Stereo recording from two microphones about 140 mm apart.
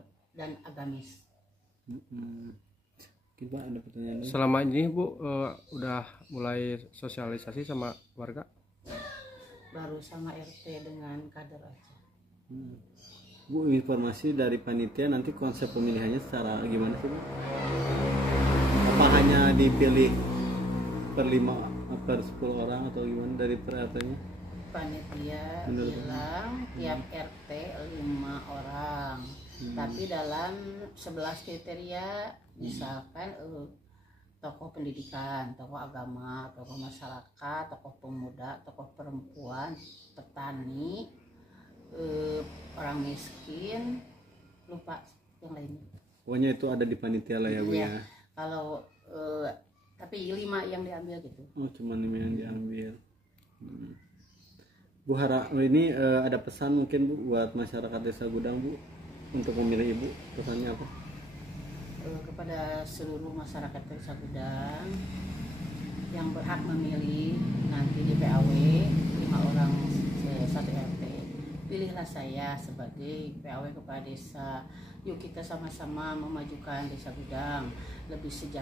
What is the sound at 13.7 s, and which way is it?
Speech, 90° right.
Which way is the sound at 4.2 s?
10° left (ahead or behind).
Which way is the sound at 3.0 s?
80° right.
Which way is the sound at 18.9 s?
90° right.